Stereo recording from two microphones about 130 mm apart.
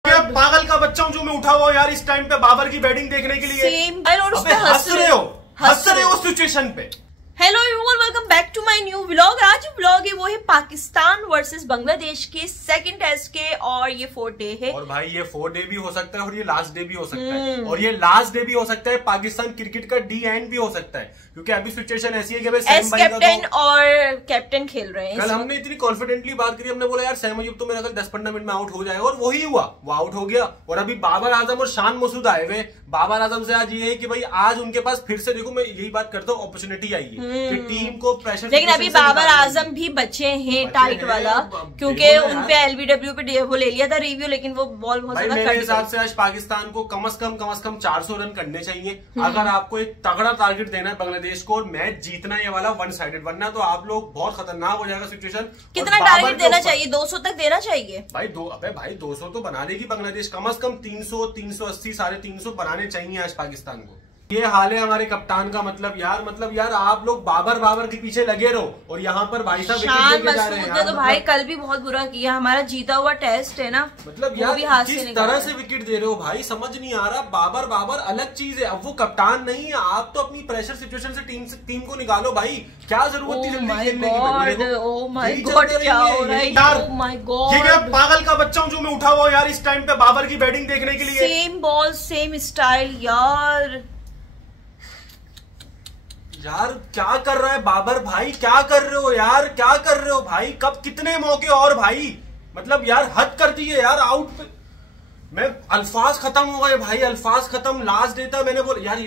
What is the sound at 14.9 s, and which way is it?
Speech, 25° left (ahead or behind).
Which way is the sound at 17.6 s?
25° left (ahead or behind).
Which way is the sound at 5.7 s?
35° left (ahead or behind).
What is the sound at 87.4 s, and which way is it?
A man's voice, 30° left (ahead or behind).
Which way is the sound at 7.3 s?
Centre (ahead or behind).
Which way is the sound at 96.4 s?
30° left (ahead or behind).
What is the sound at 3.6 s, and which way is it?
A woman's voice, centre (ahead or behind).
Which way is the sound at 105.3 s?
30° left (ahead or behind).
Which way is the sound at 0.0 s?
30° left (ahead or behind).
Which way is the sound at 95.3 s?
5° right (ahead or behind).